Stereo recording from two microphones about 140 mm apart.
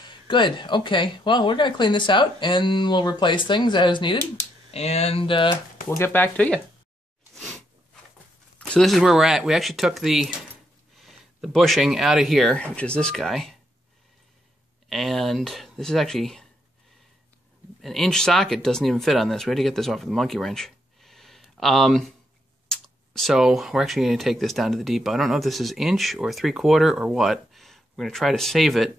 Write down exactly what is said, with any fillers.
Good. Okay. Well, we're going to clean this out, and we'll replace things as needed, and uh, we'll get back to you. So this is where we're at. We actually took the the bushing out of here, which is this guy, and this is actually an inch socket. Doesn't even fit on this. We had to get this off with a monkey wrench. Um, so we're actually going to take this down to the depot. I don't know if this is inch or three quarter or what. We're going to try to save it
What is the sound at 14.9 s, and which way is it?
Speech, centre (ahead or behind).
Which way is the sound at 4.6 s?
50° left (ahead or behind).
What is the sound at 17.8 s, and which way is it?
Speech, centre (ahead or behind).